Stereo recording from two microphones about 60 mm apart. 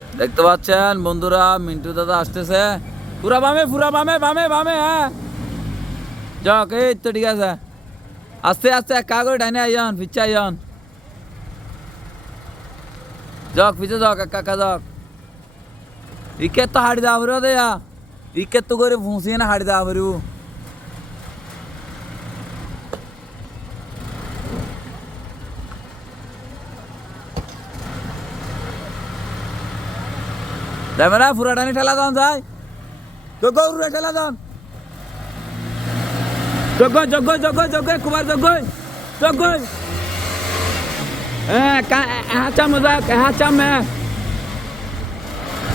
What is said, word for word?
দেখতে পাচ্ছেন বন্ধুরা, মিন্টু দাদা আসতেছে। পুরা বামে পুরা বামে বামে বামে হ্যাঁ যাক, এই তো ঠিক আছে। আস্তে আস্তে এক কাগজ ডাইনে আইয়ন, পিছে আইয়ন, যাক পিছে যাক, এক কাকা যাক। ইকে তো হাড়ি দেওয়া পারো দেয়া, ইকে তো করে ফুঁসিয়ে না হাড়ি দেওয়া পারু। যাবে না পুরা টানি ঠেলা দান যায়, গৌরা ঠেলা দান, যজ্ঞ যজ্ঞ যজ্ঞ যজ্ঞ কুমার যজ্ঞ যজ্ঞ। হ্যাঁ চাম মজা, হ্যাঁ চাম হ্যাঁ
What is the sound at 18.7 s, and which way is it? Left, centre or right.
Speech, left.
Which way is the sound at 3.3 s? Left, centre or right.
Right.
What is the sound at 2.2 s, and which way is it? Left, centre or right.
Speech, centre.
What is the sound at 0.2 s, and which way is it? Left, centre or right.
Speech, right.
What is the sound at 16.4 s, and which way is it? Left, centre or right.
Speech, left.